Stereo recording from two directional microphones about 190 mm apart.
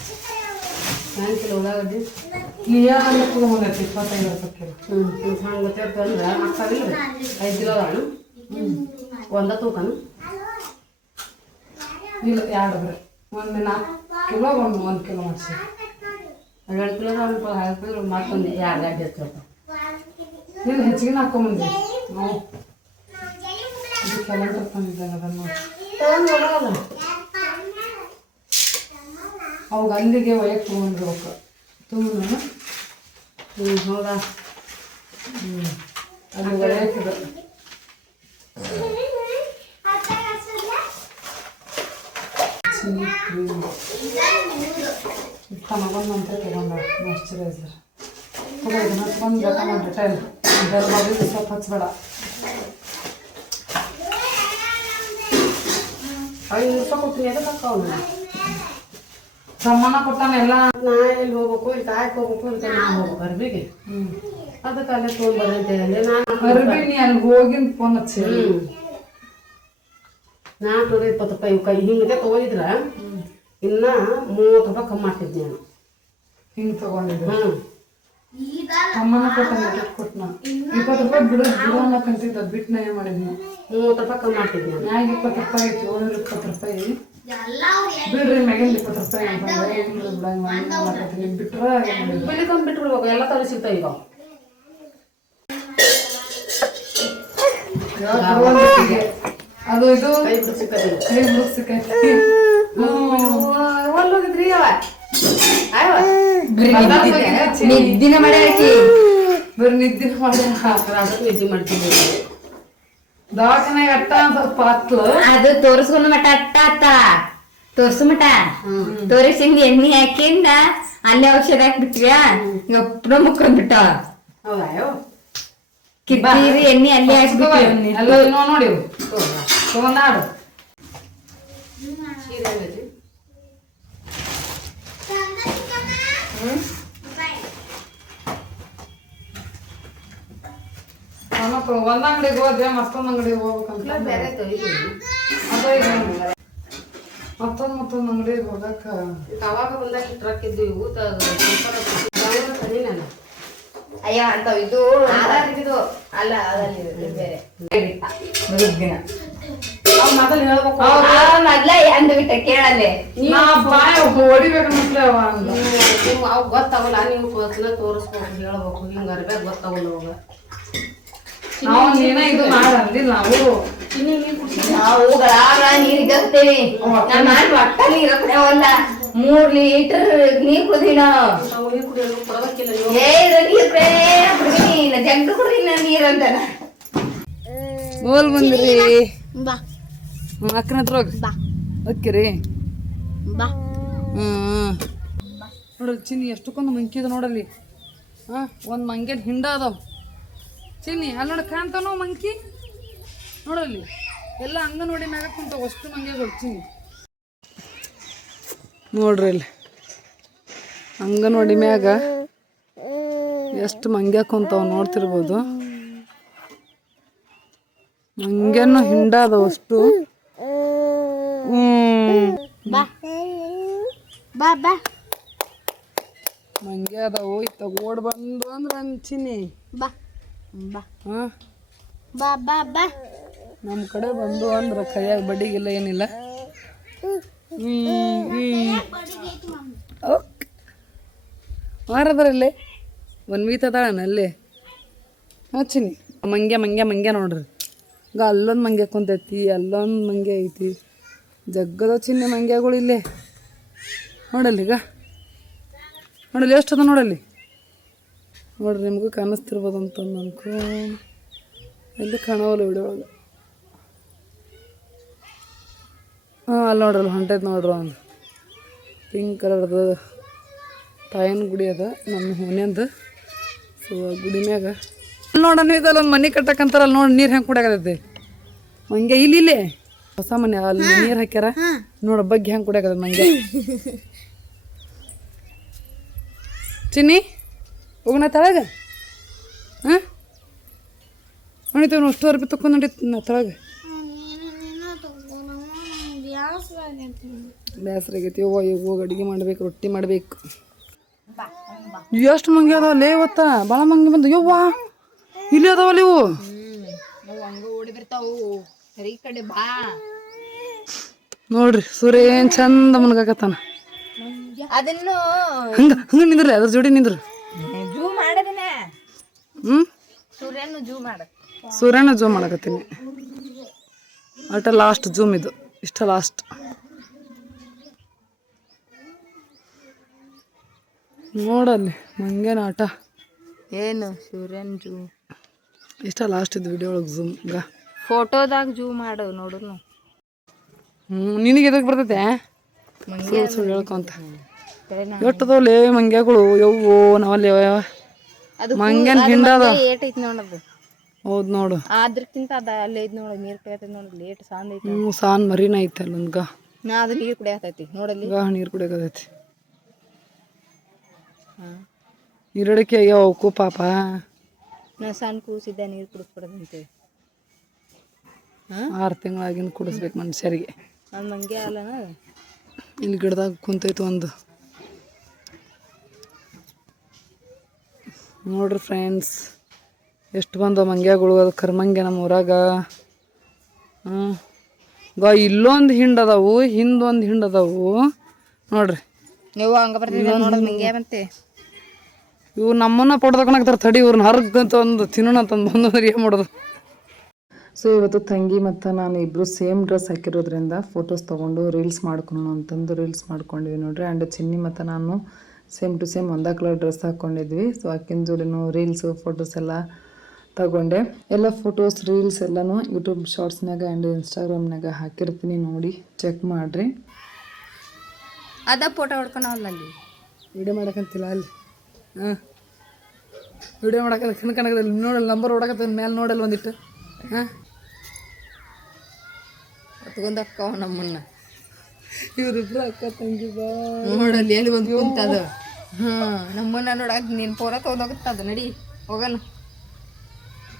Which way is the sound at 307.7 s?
60° left (ahead or behind).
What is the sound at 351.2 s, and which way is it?
Speech, 10° left (ahead or behind).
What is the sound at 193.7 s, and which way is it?
Dog, 5° left (ahead or behind).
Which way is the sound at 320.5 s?
5° left (ahead or behind).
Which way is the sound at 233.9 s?
5° right (ahead or behind).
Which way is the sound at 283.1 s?
60° right (ahead or behind).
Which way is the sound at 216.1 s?
25° left (ahead or behind).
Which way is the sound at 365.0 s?
35° right (ahead or behind).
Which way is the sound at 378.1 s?
10° left (ahead or behind).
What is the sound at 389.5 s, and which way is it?
A man's voice, 30° right (ahead or behind).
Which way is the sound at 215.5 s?
45° left (ahead or behind).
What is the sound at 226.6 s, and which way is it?
Speech, 10° right (ahead or behind).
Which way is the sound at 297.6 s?
10° right (ahead or behind).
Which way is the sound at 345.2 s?
5° left (ahead or behind).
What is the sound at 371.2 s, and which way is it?
A man's voice, 30° right (ahead or behind).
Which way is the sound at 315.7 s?
5° left (ahead or behind).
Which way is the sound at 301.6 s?
5° left (ahead or behind).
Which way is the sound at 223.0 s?
20° left (ahead or behind).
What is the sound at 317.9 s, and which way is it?
Music, 35° left (ahead or behind).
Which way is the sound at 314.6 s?
20° left (ahead or behind).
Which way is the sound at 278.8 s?
15° right (ahead or behind).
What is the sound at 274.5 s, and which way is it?
Speech, 10° right (ahead or behind).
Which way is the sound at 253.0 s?
65° left (ahead or behind).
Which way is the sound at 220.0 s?
30° left (ahead or behind).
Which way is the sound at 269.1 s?
15° right (ahead or behind).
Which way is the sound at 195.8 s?
5° right (ahead or behind).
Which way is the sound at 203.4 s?
5° left (ahead or behind).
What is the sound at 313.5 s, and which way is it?
Music, 80° left.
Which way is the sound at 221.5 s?
10° left (ahead or behind).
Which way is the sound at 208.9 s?
5° left (ahead or behind).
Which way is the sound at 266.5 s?
10° right (ahead or behind).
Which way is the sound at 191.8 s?
10° right (ahead or behind).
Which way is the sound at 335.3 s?
Centre (ahead or behind).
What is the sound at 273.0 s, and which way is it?
Goat, 65° right (ahead or behind).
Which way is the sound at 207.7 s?
55° left (ahead or behind).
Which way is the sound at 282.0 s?
10° right (ahead or behind).